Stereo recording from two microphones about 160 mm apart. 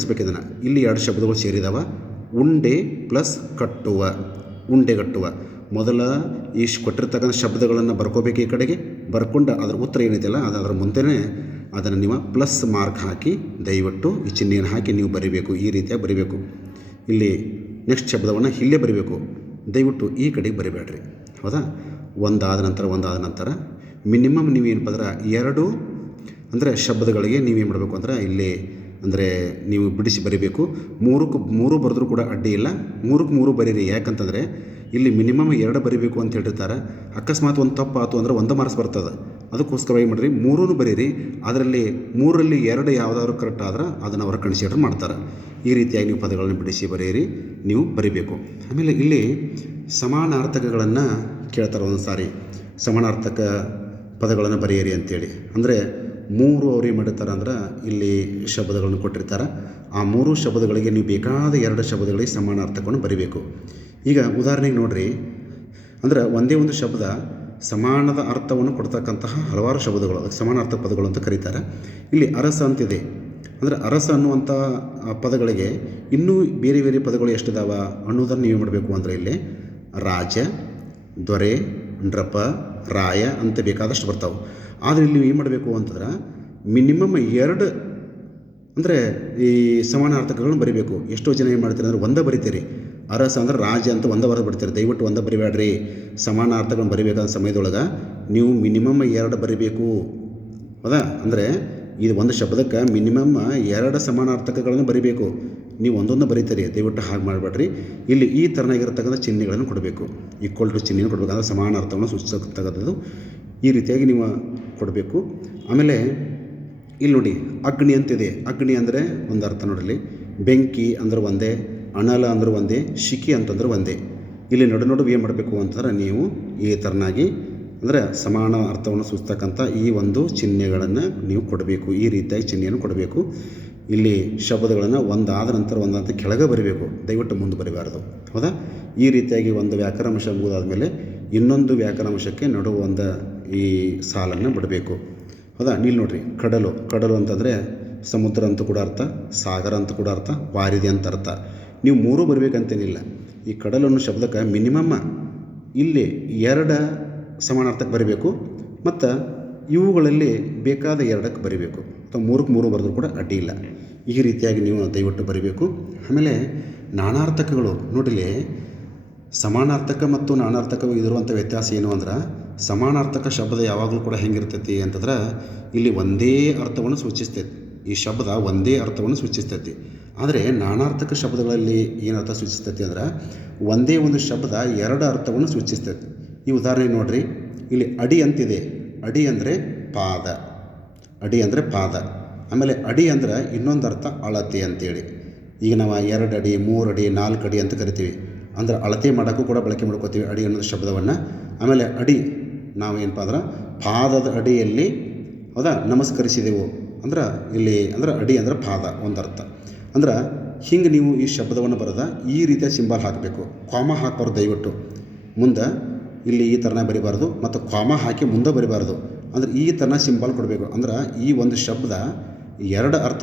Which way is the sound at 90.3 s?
20° left (ahead or behind).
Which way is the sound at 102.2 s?
15° left (ahead or behind).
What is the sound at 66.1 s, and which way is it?
A man's voice, 15° left (ahead or behind).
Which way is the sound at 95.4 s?
20° left (ahead or behind).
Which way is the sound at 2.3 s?
Centre (ahead or behind).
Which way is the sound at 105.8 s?
15° left (ahead or behind).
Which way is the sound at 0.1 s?
5° left (ahead or behind).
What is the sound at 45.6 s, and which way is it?
A man's voice, 5° left (ahead or behind).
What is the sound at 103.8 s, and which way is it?
A man's voice, 5° left (ahead or behind).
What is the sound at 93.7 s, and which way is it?
A man's voice, 15° left (ahead or behind).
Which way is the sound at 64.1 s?
5° left (ahead or behind).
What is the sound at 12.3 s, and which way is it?
A man's voice, 10° left (ahead or behind).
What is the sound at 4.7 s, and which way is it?
A man's voice, centre (ahead or behind).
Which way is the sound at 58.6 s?
5° left (ahead or behind).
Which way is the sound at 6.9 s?
5° left (ahead or behind).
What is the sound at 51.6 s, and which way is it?
A man's voice, 5° left (ahead or behind).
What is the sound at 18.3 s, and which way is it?
A man's voice, 10° left (ahead or behind).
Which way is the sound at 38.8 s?
5° left (ahead or behind).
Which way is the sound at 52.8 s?
5° left (ahead or behind).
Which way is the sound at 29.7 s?
Centre (ahead or behind).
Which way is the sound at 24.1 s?
5° left (ahead or behind).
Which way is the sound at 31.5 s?
5° left (ahead or behind).